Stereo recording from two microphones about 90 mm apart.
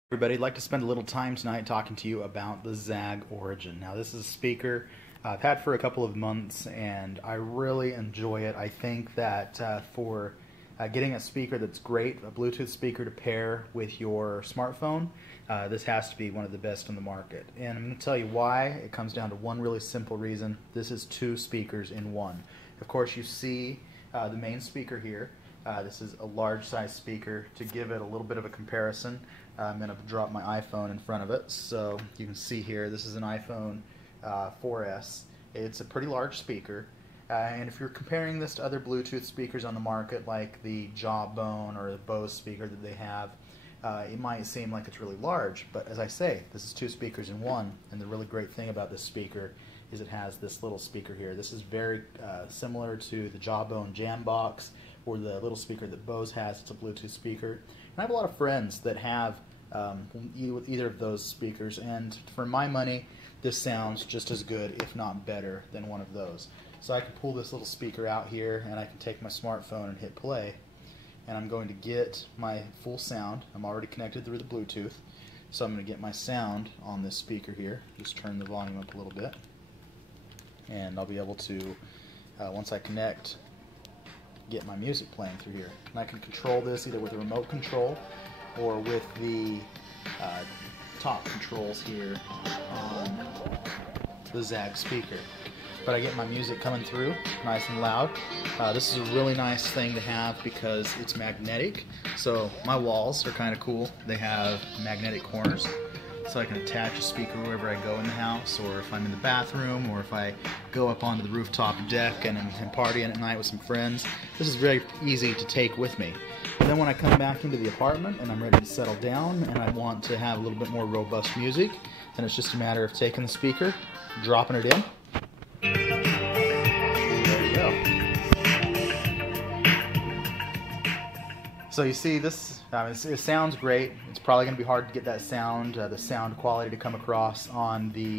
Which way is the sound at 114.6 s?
35° left (ahead or behind).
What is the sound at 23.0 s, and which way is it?
Speech, 55° left (ahead or behind).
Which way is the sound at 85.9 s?
40° left (ahead or behind).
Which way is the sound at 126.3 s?
30° left (ahead or behind).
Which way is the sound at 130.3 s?
10° left (ahead or behind).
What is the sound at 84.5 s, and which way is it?
Speech, 50° left (ahead or behind).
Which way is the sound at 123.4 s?
30° left (ahead or behind).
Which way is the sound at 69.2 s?
35° left (ahead or behind).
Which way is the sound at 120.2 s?
20° left (ahead or behind).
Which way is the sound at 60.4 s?
70° left (ahead or behind).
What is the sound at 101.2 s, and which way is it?
Speech, 40° left (ahead or behind).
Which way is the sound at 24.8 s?
35° left (ahead or behind).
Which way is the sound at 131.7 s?
5° left (ahead or behind).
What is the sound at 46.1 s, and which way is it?
Speech, 50° left (ahead or behind).